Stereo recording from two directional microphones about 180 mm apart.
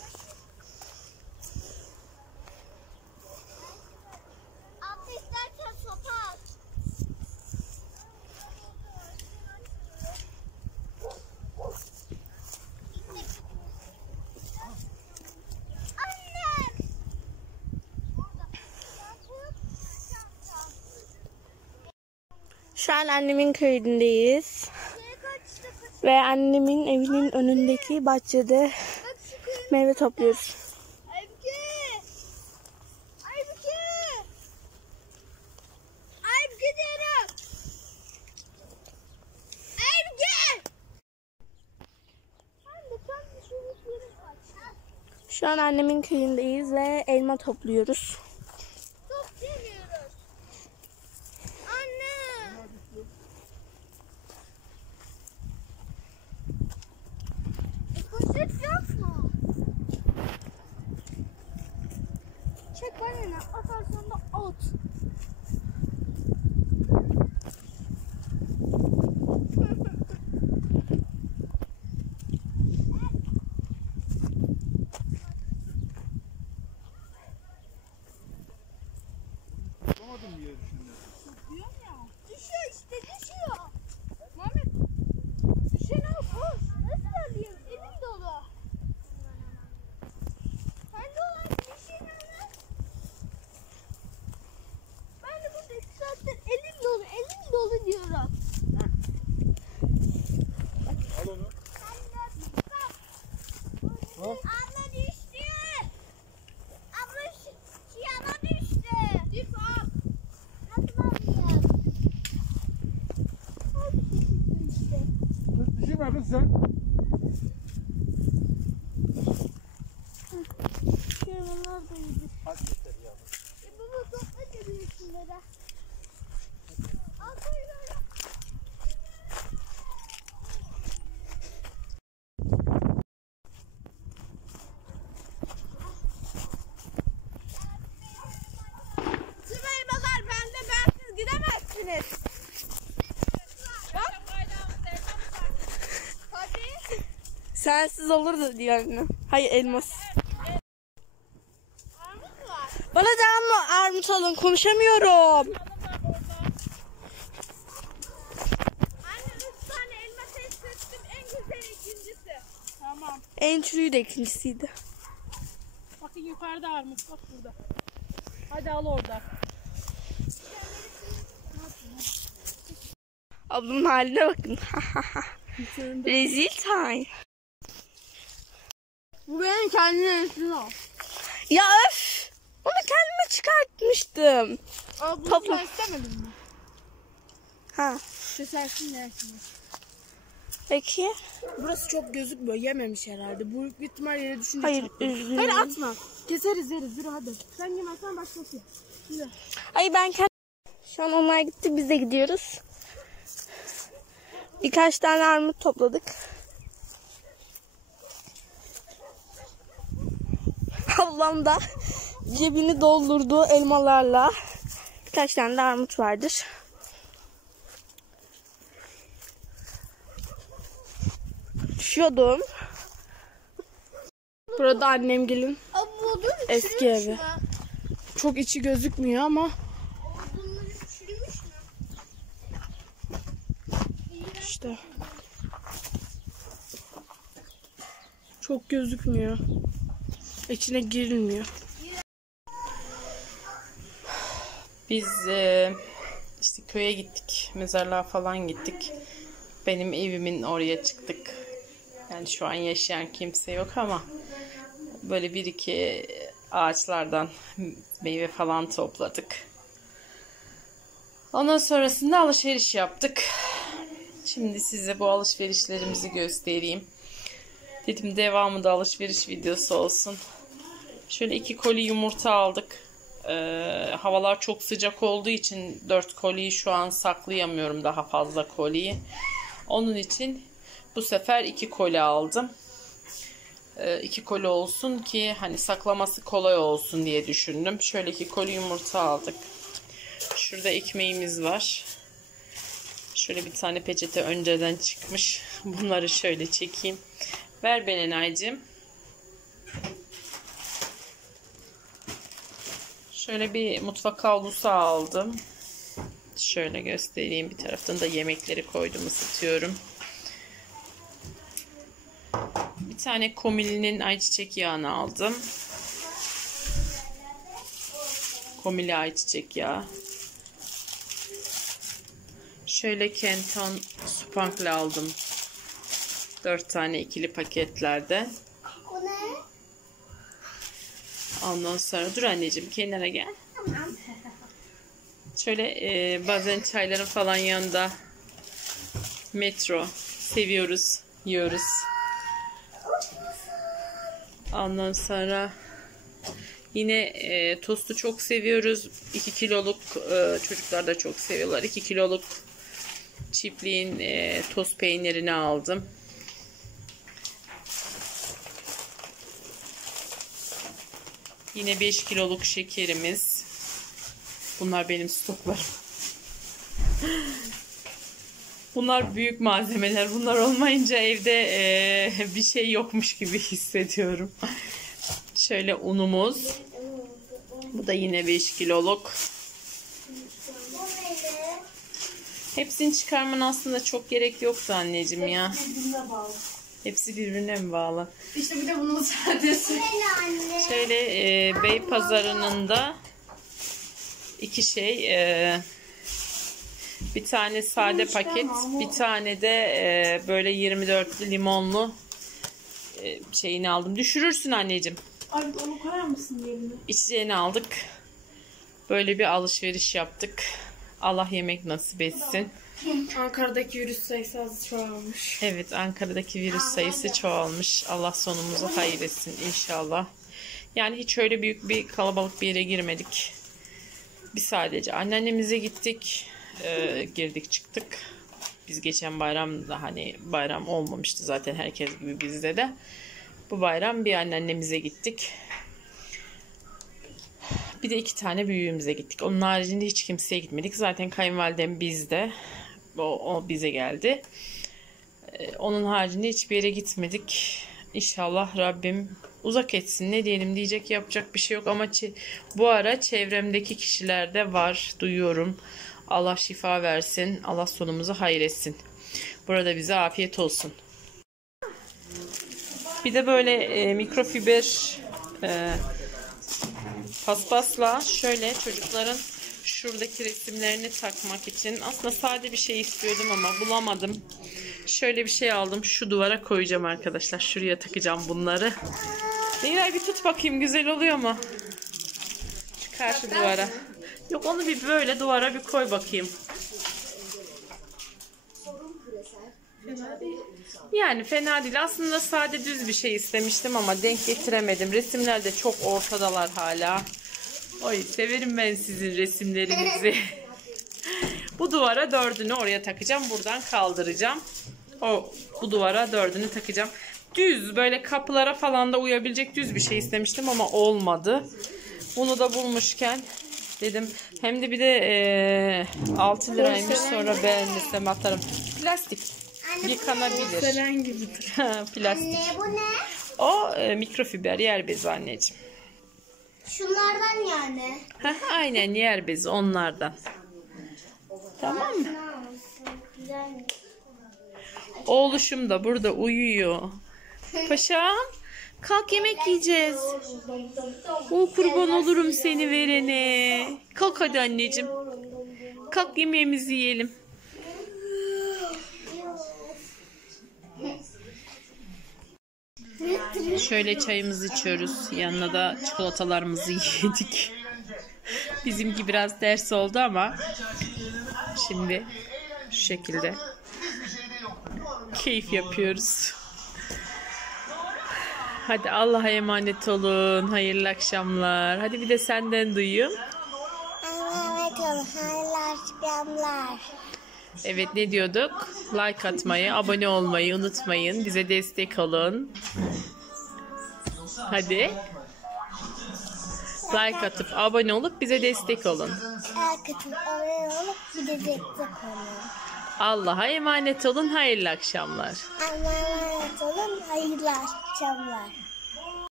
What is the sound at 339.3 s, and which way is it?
Speech, 5° left (ahead or behind).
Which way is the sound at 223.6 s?
25° right (ahead or behind).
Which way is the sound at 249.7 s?
Centre (ahead or behind).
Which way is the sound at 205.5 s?
30° right (ahead or behind).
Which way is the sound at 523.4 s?
5° left (ahead or behind).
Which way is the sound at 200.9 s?
25° left (ahead or behind).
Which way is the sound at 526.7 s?
30° left (ahead or behind).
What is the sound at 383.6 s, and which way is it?
A woman's voice, 20° left (ahead or behind).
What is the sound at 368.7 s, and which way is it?
Speech, 5° left (ahead or behind).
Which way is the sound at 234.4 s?
Centre (ahead or behind).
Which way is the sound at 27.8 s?
15° right (ahead or behind).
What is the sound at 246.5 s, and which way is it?
Speech, 5° left (ahead or behind).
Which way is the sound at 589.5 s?
15° left (ahead or behind).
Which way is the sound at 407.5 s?
10° left (ahead or behind).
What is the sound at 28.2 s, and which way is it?
Speech, 30° right (ahead or behind).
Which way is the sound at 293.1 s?
Centre (ahead or behind).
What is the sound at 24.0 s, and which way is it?
Speech, 5° right (ahead or behind).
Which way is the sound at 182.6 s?
15° left (ahead or behind).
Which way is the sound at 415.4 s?
Centre (ahead or behind).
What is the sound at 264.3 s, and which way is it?
Speech, 10° left (ahead or behind).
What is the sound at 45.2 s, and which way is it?
Speech, 20° left (ahead or behind).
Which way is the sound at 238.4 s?
5° right (ahead or behind).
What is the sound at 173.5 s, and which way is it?
Speech, 5° left (ahead or behind).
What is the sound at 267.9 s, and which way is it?
Speech, 5° left (ahead or behind).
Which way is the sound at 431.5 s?
Centre (ahead or behind).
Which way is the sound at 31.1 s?
40° left (ahead or behind).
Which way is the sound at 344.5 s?
10° left (ahead or behind).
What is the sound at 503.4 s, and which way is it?
Speech, centre (ahead or behind).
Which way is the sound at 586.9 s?
Centre (ahead or behind).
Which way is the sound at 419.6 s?
Centre (ahead or behind).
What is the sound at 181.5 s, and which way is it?
Speech, 25° left (ahead or behind).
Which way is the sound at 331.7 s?
10° left (ahead or behind).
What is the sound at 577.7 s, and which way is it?
Speech, 5° left (ahead or behind).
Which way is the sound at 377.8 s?
10° left (ahead or behind).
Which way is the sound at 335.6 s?
10° left (ahead or behind).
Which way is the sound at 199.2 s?
15° left (ahead or behind).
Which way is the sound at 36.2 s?
55° left (ahead or behind).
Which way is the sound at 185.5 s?
40° left (ahead or behind).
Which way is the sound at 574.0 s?
15° left (ahead or behind).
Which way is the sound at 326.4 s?
5° left (ahead or behind).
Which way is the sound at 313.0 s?
5° left (ahead or behind).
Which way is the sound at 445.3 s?
10° left (ahead or behind).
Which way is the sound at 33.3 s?
45° left (ahead or behind).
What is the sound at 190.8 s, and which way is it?
Speech, 25° left (ahead or behind).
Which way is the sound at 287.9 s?
10° left (ahead or behind).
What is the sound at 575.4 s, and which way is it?
Child singing, 40° left (ahead or behind).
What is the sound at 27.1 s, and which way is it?
Speech, 10° left (ahead or behind).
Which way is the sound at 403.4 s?
10° left (ahead or behind).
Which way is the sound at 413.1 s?
55° left (ahead or behind).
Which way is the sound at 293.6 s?
Centre (ahead or behind).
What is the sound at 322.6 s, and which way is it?
A woman's voice, 15° left (ahead or behind).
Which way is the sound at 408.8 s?
5° left (ahead or behind).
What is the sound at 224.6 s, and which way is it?
A woman's voice, 10° left (ahead or behind).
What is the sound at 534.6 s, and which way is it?
A woman's voice, 10° left (ahead or behind).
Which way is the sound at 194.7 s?
30° left (ahead or behind).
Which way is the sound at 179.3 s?
35° left (ahead or behind).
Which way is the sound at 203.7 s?
15° right (ahead or behind).